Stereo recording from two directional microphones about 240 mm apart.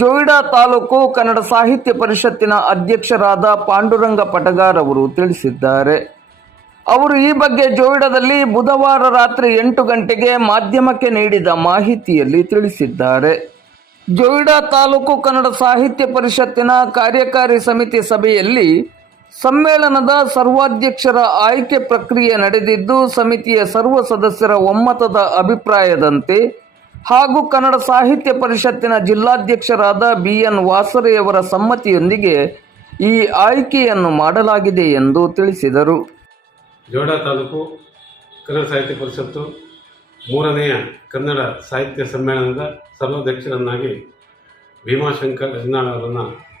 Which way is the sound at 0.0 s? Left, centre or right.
Centre.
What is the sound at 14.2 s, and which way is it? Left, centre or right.
A man's voice, right.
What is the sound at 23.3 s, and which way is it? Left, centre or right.
A man's voice, centre.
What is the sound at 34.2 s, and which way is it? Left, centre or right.
A man's voice, centre.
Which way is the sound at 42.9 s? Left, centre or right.
Centre.